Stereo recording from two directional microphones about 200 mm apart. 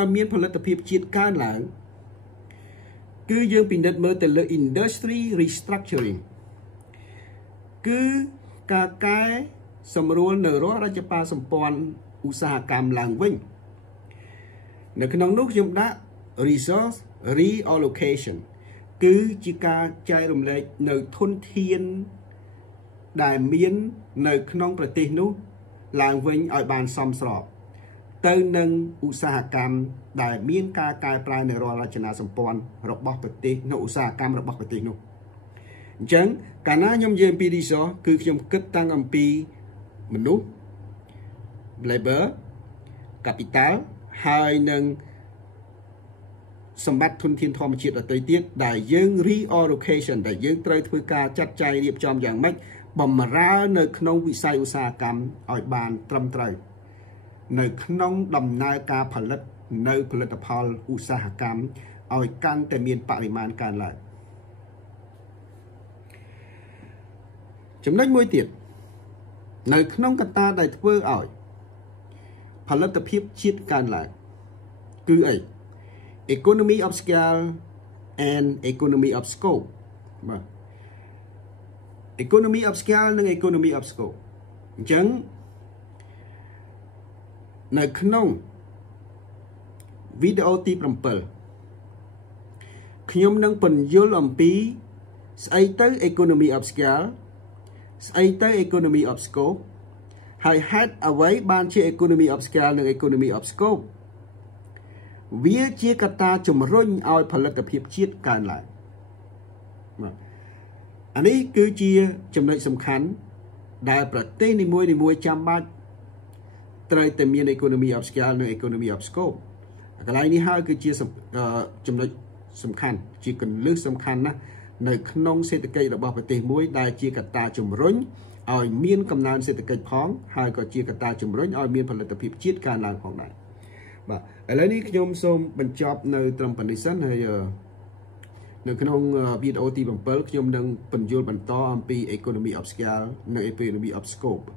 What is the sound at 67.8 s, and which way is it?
A man's voice, 45° right (ahead or behind).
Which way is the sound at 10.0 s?
40° right (ahead or behind).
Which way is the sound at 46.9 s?
40° right (ahead or behind).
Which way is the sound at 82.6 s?
40° right (ahead or behind).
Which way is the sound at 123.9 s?
40° right (ahead or behind).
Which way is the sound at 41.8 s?
45° right (ahead or behind).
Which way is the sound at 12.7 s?
40° right (ahead or behind).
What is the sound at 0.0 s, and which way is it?
Speech, 40° right (ahead or behind).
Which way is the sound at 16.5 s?
40° right (ahead or behind).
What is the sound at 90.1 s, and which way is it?
Speech, 40° right (ahead or behind).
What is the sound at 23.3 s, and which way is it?
Speech, 40° right (ahead or behind).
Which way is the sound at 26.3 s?
40° right (ahead or behind).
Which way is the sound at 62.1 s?
40° right (ahead or behind).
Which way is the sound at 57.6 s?
40° right (ahead or behind).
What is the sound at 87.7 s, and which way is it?
A man's voice, 45° right (ahead or behind).